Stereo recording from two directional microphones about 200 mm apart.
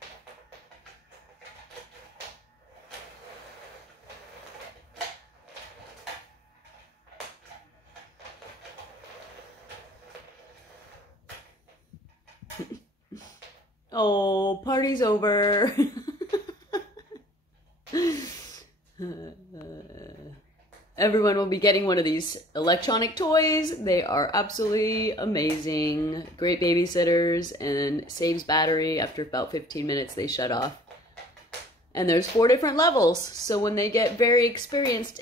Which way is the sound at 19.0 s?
15° left (ahead or behind).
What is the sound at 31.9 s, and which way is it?
Speech, 15° left (ahead or behind).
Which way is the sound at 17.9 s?
15° left (ahead or behind).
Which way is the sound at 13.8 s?
20° left (ahead or behind).